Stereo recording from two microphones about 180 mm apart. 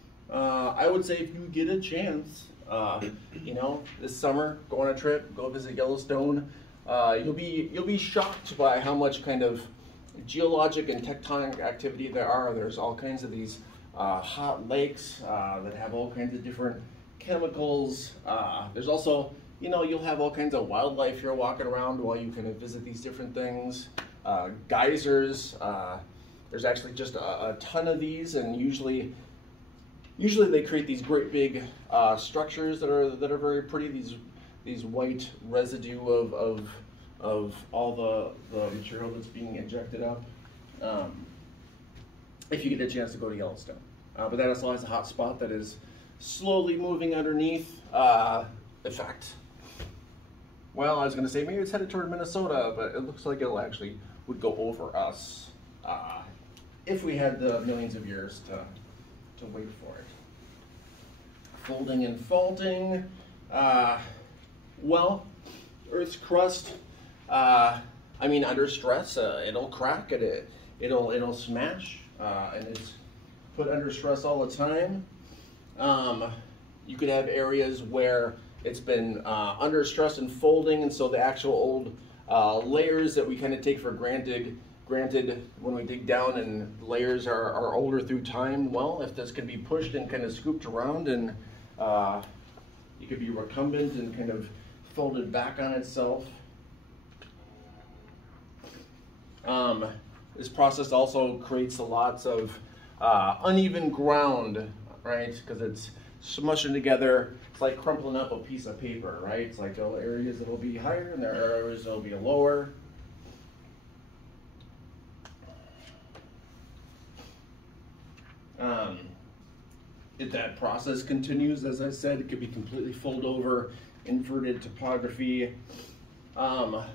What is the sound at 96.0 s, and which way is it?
Speech, 60° left (ahead or behind).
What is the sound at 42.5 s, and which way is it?
Speech, 50° left (ahead or behind).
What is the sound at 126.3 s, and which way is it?
Speech, 50° left (ahead or behind).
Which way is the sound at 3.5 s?
35° left (ahead or behind).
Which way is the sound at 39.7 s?
50° left (ahead or behind).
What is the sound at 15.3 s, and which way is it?
Speech, 45° left (ahead or behind).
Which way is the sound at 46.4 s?
40° left (ahead or behind).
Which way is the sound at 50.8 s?
5° left (ahead or behind).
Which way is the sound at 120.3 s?
55° left (ahead or behind).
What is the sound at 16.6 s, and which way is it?
Speech, 50° left (ahead or behind).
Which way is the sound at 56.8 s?
55° left (ahead or behind).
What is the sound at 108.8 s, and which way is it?
Speech, 45° left (ahead or behind).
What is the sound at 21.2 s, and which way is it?
Speech, 35° left (ahead or behind).